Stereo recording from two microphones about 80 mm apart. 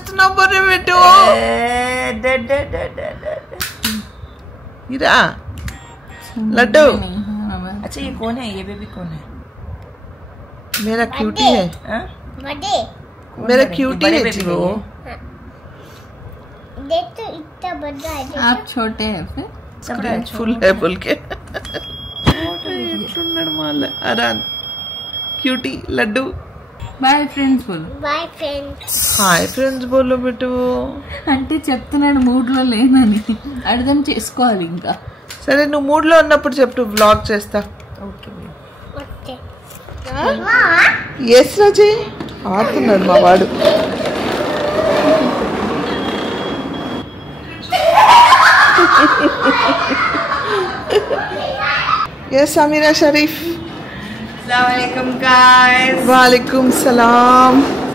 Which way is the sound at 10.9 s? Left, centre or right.
Centre.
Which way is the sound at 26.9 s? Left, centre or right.
Left.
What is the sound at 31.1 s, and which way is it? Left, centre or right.
A woman's voice, left.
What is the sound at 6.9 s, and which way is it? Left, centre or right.
Music, left.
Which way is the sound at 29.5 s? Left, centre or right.
Centre.